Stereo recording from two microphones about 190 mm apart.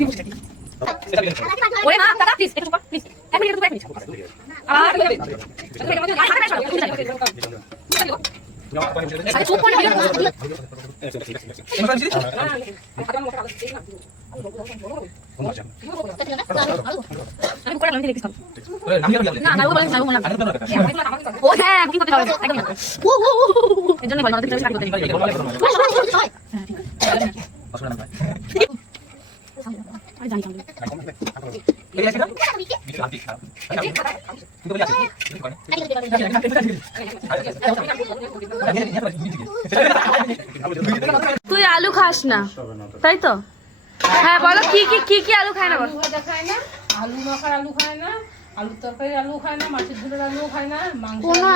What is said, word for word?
ওরে মা দাদা প্লিজ একটু কর প্লিজ এক মিনিট একটু এক মিনিট আর আরে চুপ করে ভিডিও আমি করে আমি দেখি না না ও বলে না ও বলে ও হ্যাঁ কি করতে হবে একদম ও ও এর জন্য ভালো দেখতে শাড়ি করতে নেই আরে জানি জানি এই আছে না বিশ আটি কিন্তু বলি আছে কি করে তুই আলু খাস না তাই তো হ্যাঁ বলো কি কি কি কি আলু খায় না বলো ভাজা খায় না আলু মাখার আলু খায় না আলুর তরকারি আলু খায় না মাছের ঝোলের আলু খায় না মাংস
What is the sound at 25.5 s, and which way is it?
Speech, 5° right (ahead or behind).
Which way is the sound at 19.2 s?
20° left (ahead or behind).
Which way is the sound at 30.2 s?
30° right (ahead or behind).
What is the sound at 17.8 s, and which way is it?
Speech, 10° right (ahead or behind).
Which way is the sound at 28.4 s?
Centre (ahead or behind).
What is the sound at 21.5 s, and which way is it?
A woman's voice, 5° left (ahead or behind).